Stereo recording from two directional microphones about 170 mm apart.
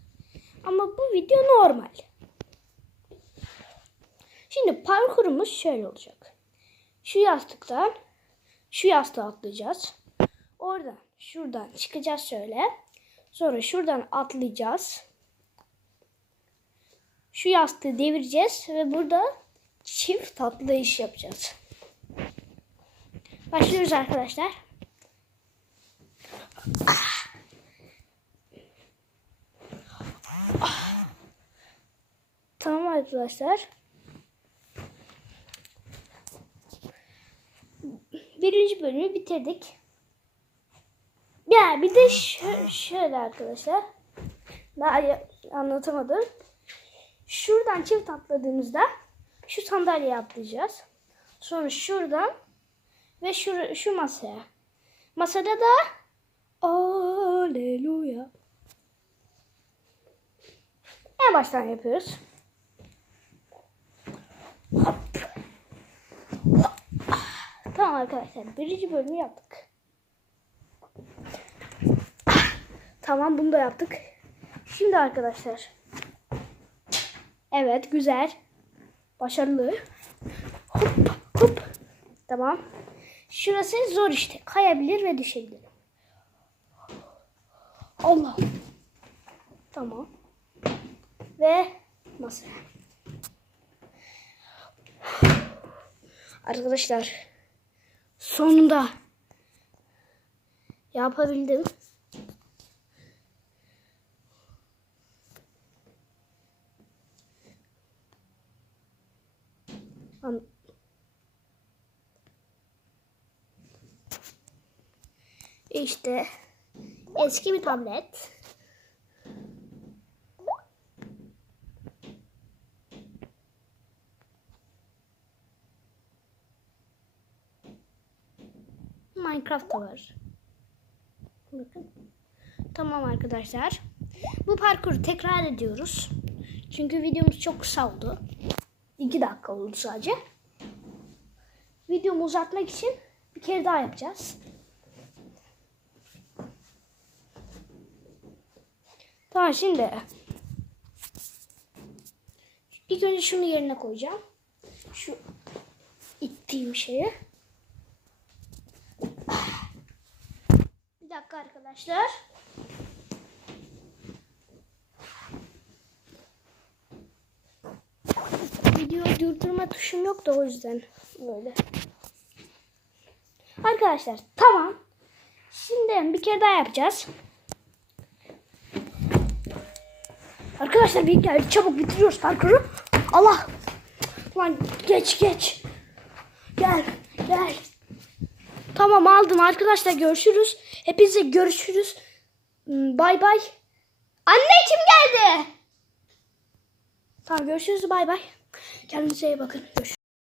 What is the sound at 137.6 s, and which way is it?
Speech, 35° left (ahead or behind).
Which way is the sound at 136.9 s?
20° left (ahead or behind).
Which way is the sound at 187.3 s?
10° left (ahead or behind).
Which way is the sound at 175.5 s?
15° left (ahead or behind).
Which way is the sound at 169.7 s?
5° right (ahead or behind).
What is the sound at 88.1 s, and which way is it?
A child's voice, 45° right (ahead or behind).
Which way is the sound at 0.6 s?
Centre (ahead or behind).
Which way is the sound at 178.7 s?
5° right (ahead or behind).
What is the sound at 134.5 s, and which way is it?
A child's voice, 45° left (ahead or behind).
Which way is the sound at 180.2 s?
5° left (ahead or behind).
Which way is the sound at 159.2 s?
20° left (ahead or behind).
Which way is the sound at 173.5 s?
Centre (ahead or behind).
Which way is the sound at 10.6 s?
10° left (ahead or behind).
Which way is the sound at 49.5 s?
5° right (ahead or behind).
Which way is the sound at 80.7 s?
Centre (ahead or behind).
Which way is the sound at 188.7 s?
Centre (ahead or behind).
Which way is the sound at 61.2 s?
20° right (ahead or behind).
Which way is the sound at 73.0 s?
10° left (ahead or behind).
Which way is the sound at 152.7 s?
30° left (ahead or behind).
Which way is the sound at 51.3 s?
5° right (ahead or behind).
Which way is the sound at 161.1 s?
Centre (ahead or behind).